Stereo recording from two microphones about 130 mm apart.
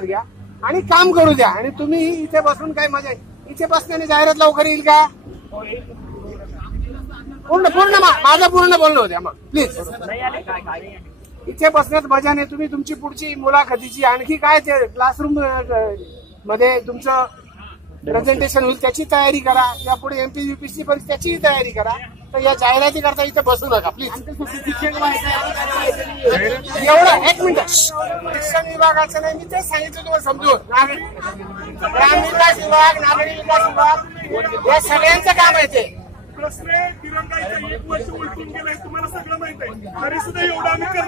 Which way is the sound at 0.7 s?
30° right (ahead or behind).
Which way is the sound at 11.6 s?
20° right (ahead or behind).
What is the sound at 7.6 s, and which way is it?
Speech, 35° right (ahead or behind).